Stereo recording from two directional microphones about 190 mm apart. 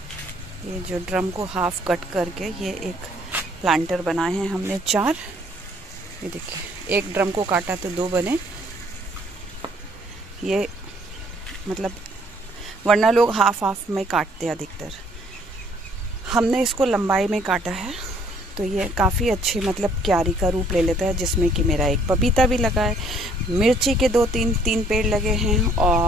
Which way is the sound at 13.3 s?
Centre (ahead or behind).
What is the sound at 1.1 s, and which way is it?
A woman's voice, 15° right (ahead or behind).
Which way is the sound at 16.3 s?
5° right (ahead or behind).